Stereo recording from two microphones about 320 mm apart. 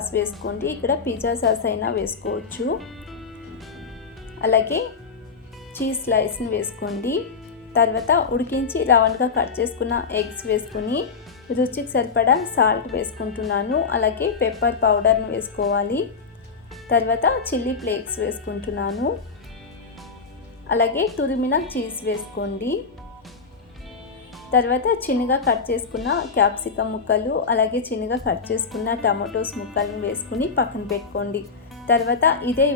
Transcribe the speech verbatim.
Sauce వేసుకోండి. ఇక్కడ pizza sauce అయినా వేసుకోవచ్చు. అలాగే చీజ్ స్లైస్ని వేసుకోండి. తర్వాత ఉడికించి రౌండ్గా కట్ చేసుకున్న ఎగ్స్ వేసుకుని రుచికి సరిపడా సాల్ట్ వేసుకుంటున్నాను. అలాగే పెప్పర్ పౌడర్ని వేసుకోవాలి. తర్వాత చిల్లీ ఫ్లేక్స్ వేసుకుంటున్నాను. అలాగే తురిమిన చీజ్ వేసుకోండి. తర్వాత చిన్నగా కట్ చేసుకున్న క్యాప్సికమ్ ముక్కలు, అలాగే చిన్నగా కట్ చేసుకున్న టమాటోస్ ముక్కలను వేసుకుని పక్కన పెట్టుకోండి. తర్వాత ఇదే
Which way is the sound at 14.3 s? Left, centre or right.
Left.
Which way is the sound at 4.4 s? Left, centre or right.
Left.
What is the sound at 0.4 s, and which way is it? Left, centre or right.
A woman's voice, left.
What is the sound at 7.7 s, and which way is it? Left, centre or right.
A woman's voice, left.